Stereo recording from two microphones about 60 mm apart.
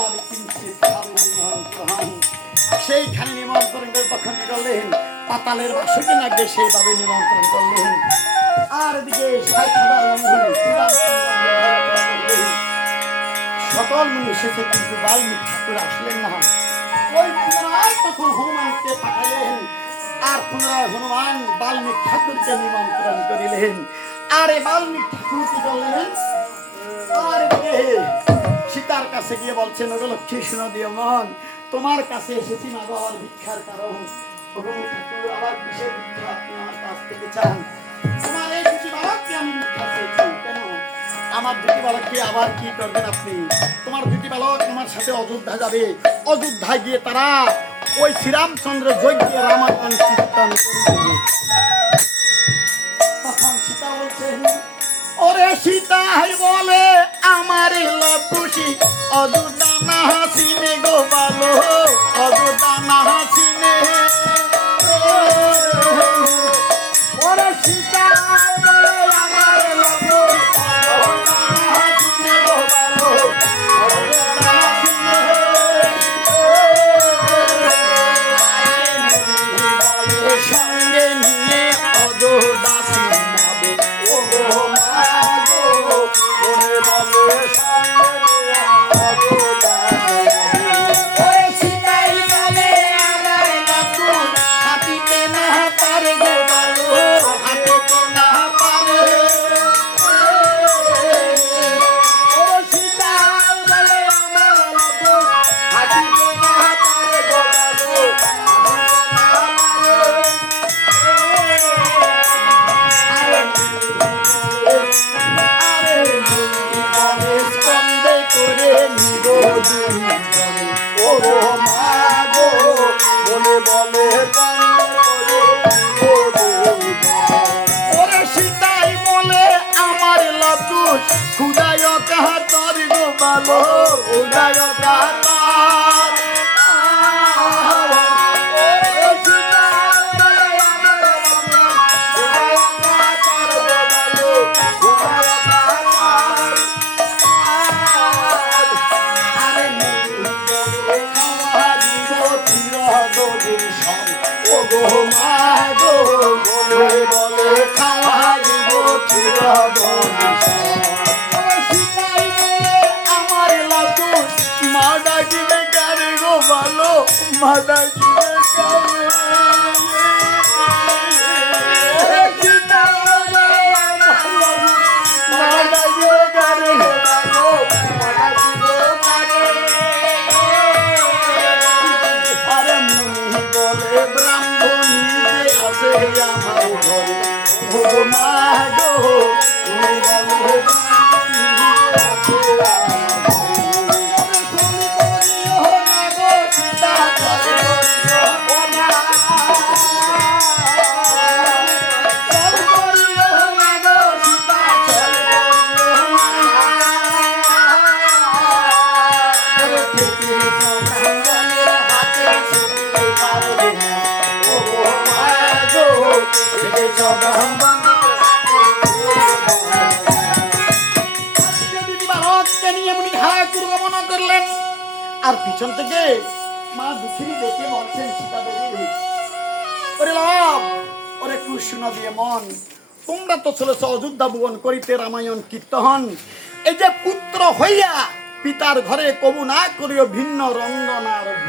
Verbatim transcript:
সেইখানে নিমন্ত্রণ করে তখন কি করলেন পাতালের বাসকে নাকি সেইভাবে নিমন্ত্রণ করলেন। আর এদিকে সকল মুনি এসেছে কিন্তু বাল্মীকি ঠাকুর আসলেন না। ওই পুনরায় তখন হনুমানকে পাঠালেন আর পুনরায় হনুমান বাল্মীকি ঠাকুরকে নিমন্ত্রণ করিলেন। আর এই বাল্মীকি ঠাকুর কি করলেন আর সীতার কাছে গিয়ে বলছেন ওগো লক্ষ্মী শুনো দিও মন তোমার কাছে এসেছি মা বাবার ভিক্ষার কারণ ঠাকুর আবার কিসের ভিক্ষা আপনি আমার কাছ থেকে চান? তোমার এই দুটি বালককে আমি ভিক্ষা চেয়েছি কেন? আমার দুটি বালককে আবার কি করবেন আপনি? তোমার দুটি বালক তোমার সাথে অযোধ্যা যাবে, অযোধ্যায় গিয়ে তারা ওই শ্রীরামচন্দ্র যজ্ঞে রামায়ণ কীর্তন করবে। তখন সীতা বলছেন ওরে সীতা বলে আমার লপুষি অযোধ্যা না হাসিনে গো বালো অযোধ্যা না হাসিনে ওরে সীতা বলে আমার লপুষি অযোধ্যা না হাসিনে গো বালো অযোধ্যা না হাসিনে বলে সঙ্গে নিয়ে অযোধ্যা সিনাবে ও উদয় কাতর গো বালো উদয় কাতর ও গো মা গো বলে বলে খাওয়া দিব মাদা কিনে কারে গো ভালো মাদা কিনে আরে মুনি বলে ব্রাহ্মণী আছে আমার ঘরে ও মা গো আর পিছন থেকে মা দুঃখিনী দেখে বলছেন সীতা দেবী ওরে লাভ ওরে কৃষ্ণ দিয়ে মন তোমরা তো চলেছ অযোধ্যা ভুবন করিতে রামায়ণ কীর্তন এই যে পুত্র হইয়া পিতার ঘরে কবু না করিও ভিন্ন রঙ্গনার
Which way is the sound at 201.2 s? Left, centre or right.
Left.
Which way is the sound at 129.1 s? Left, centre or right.
Left.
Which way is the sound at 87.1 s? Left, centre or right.
Left.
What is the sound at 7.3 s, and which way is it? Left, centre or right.
Music, left.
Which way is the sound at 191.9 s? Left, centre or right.
Left.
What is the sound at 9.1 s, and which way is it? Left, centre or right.
Music, left.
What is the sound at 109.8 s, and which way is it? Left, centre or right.
Music, left.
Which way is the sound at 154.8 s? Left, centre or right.
Left.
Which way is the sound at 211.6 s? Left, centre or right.
Left.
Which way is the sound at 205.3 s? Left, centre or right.
Left.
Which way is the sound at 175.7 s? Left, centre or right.
Left.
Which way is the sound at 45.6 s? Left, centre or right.
Centre.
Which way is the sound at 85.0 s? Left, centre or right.
Left.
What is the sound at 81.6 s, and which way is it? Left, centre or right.
Music, left.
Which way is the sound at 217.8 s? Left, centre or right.
Left.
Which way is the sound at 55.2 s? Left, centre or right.
Right.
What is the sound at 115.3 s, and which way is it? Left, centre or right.
Music, left.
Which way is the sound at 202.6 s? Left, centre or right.
Left.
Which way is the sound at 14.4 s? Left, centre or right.
Left.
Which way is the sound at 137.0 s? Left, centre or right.
Left.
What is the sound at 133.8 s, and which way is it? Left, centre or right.
Music, left.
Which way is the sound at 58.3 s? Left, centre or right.
Centre.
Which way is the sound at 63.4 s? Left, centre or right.
Left.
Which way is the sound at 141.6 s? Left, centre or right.
Left.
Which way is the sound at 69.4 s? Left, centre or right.
Left.